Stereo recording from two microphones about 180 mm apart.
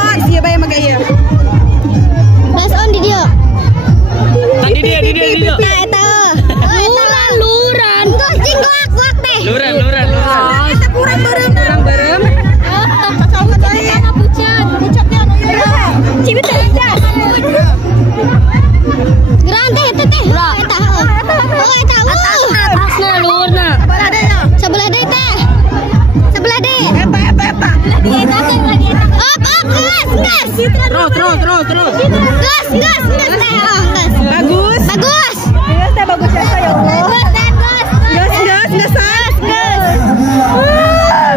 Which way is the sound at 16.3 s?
25° left (ahead or behind).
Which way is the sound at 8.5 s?
90° left.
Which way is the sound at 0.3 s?
50° left (ahead or behind).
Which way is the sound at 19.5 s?
30° left (ahead or behind).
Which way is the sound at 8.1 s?
45° left (ahead or behind).